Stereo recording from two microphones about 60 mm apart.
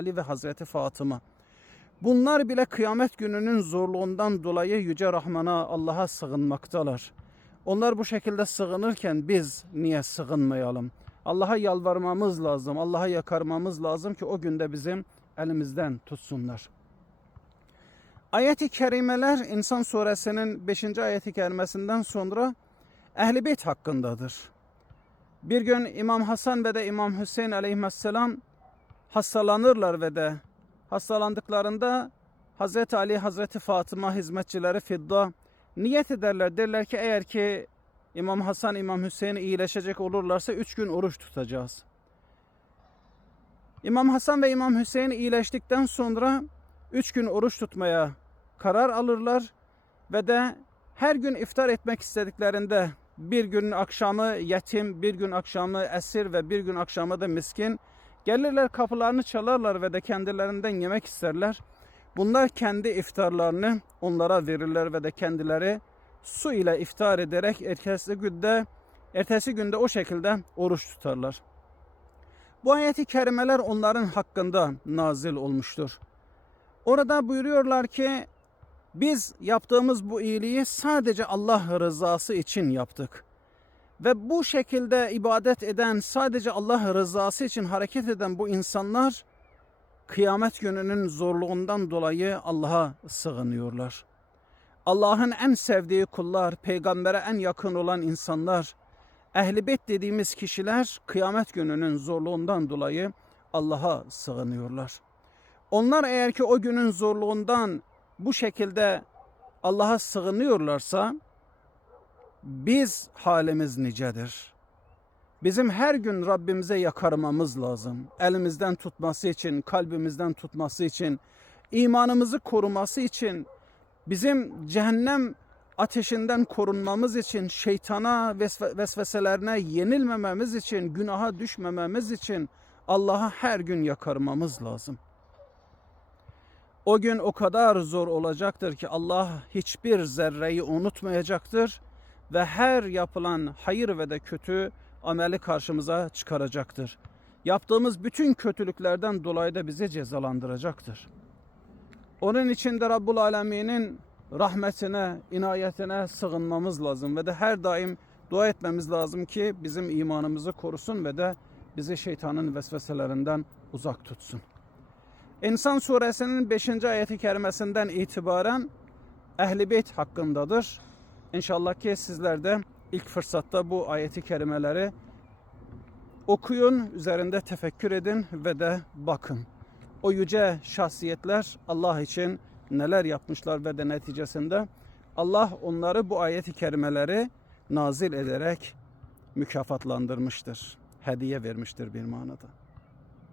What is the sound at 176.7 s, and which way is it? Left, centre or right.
A man's voice, left.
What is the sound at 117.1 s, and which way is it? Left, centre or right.
Speech, left.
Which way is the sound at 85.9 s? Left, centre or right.
Left.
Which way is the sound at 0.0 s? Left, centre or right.
Left.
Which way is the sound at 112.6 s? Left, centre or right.
Left.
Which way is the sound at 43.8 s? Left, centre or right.
Left.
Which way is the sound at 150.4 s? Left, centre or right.
Left.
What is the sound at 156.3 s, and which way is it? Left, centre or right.
A man's voice, left.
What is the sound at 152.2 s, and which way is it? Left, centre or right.
A man's voice, left.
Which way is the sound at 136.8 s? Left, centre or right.
Left.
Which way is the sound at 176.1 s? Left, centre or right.
Left.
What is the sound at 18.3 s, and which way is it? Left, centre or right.
Speech, left.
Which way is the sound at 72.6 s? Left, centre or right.
Left.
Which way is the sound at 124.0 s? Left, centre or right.
Left.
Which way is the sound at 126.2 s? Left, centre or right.
Left.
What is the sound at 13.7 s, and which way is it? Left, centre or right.
Speech, left.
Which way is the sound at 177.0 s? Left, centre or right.
Left.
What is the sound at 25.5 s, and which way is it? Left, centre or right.
A man's voice, left.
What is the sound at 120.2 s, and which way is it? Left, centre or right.
Speech, left.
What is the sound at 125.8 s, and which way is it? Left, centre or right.
Speech, left.